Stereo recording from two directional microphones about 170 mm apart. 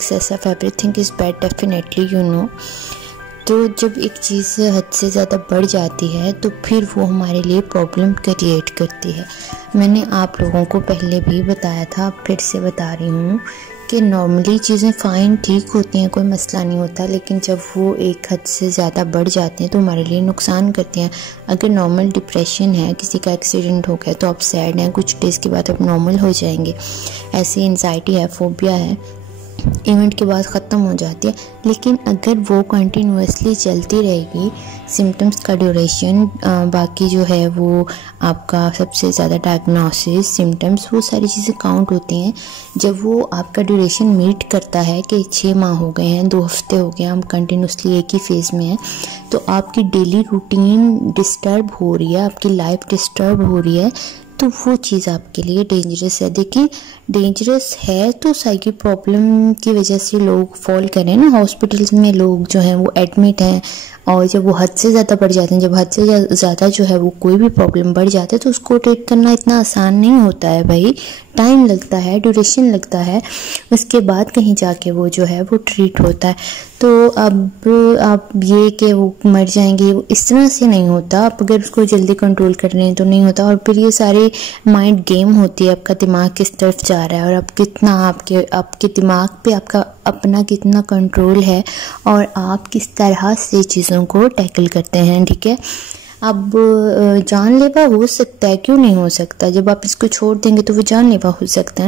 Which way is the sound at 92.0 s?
15° right (ahead or behind).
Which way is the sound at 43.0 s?
10° right (ahead or behind).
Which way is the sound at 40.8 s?
25° right (ahead or behind).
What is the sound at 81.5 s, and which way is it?
A woman's voice, 15° right (ahead or behind).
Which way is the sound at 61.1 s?
25° right (ahead or behind).